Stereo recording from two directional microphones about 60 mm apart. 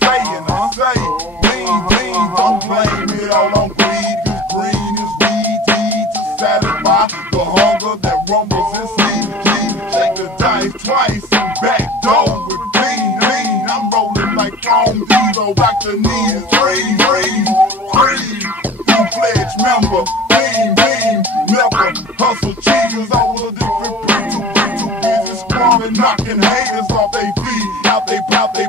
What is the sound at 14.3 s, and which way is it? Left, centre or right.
Music, right.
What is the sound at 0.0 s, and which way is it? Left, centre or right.
Music, right.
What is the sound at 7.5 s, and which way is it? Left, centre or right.
Music, right.